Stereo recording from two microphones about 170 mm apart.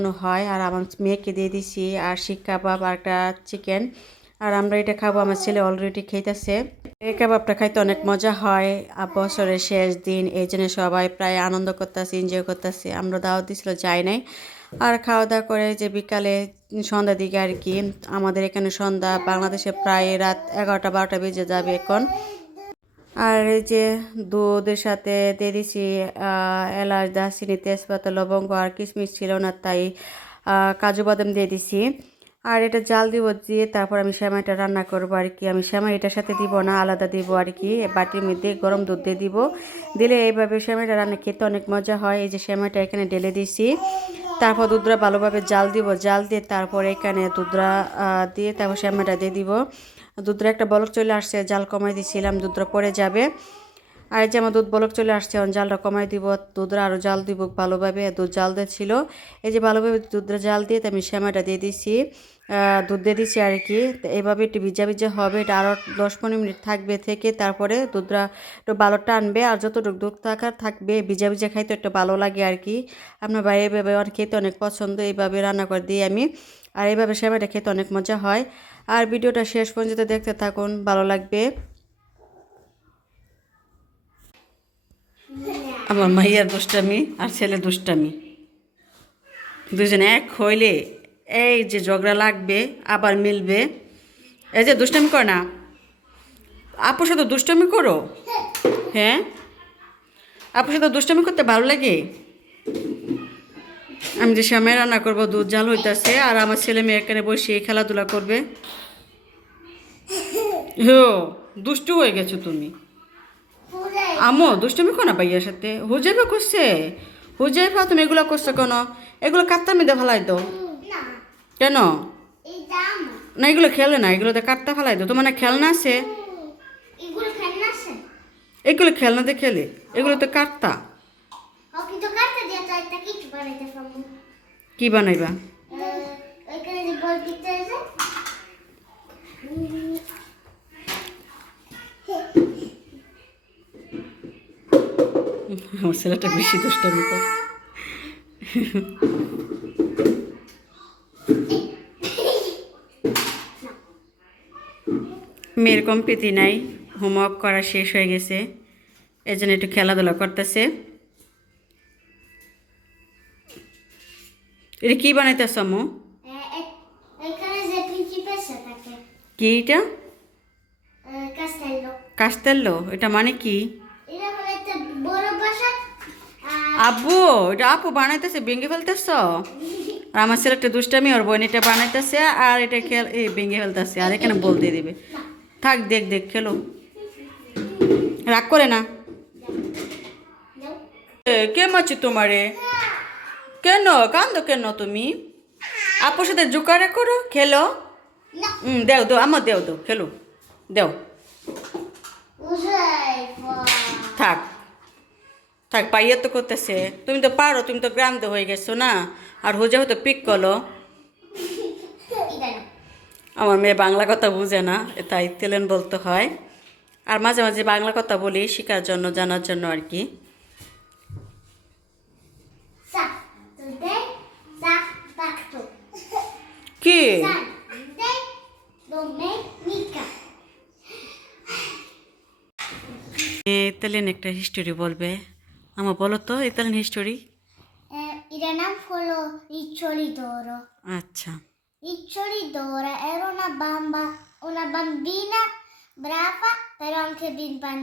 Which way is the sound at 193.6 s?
15° left (ahead or behind).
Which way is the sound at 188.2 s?
5° left (ahead or behind).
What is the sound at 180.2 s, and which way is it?
Speech, 10° left (ahead or behind).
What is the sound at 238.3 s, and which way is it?
Child singing, 30° left (ahead or behind).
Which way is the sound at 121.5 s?
10° left (ahead or behind).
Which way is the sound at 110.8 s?
5° left (ahead or behind).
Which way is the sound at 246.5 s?
10° left (ahead or behind).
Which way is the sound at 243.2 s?
35° left (ahead or behind).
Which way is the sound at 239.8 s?
35° left (ahead or behind).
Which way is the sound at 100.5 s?
5° left (ahead or behind).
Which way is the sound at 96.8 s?
5° left (ahead or behind).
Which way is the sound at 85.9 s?
Centre (ahead or behind).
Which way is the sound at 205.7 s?
10° left (ahead or behind).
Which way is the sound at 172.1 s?
10° left (ahead or behind).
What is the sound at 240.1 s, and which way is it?
A woman's voice, 10° left (ahead or behind).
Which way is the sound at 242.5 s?
10° left (ahead or behind).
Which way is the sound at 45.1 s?
5° right (ahead or behind).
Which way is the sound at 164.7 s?
10° left (ahead or behind).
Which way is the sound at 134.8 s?
10° left (ahead or behind).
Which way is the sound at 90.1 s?
5° left (ahead or behind).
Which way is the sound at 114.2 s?
5° left (ahead or behind).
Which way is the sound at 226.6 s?
10° left (ahead or behind).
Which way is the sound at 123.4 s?
10° left (ahead or behind).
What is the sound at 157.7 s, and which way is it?
A woman's voice, 10° left (ahead or behind).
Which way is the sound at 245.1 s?
10° left (ahead or behind).